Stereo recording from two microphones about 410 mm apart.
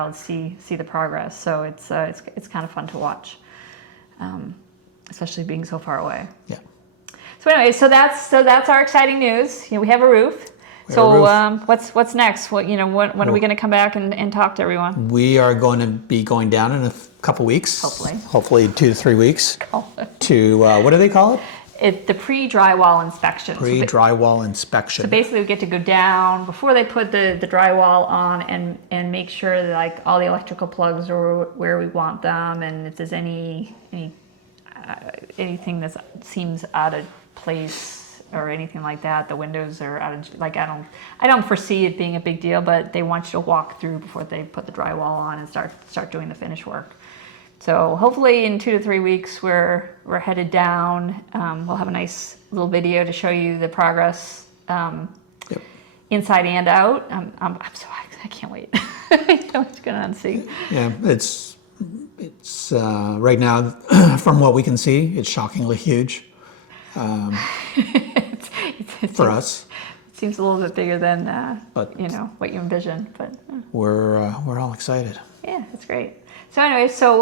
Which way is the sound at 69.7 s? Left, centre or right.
Right.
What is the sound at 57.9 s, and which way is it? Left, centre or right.
Whispering, right.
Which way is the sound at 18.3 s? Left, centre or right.
Left.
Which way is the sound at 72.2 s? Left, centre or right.
Right.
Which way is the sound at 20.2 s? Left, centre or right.
Left.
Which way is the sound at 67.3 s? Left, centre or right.
Right.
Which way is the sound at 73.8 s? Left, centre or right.
Left.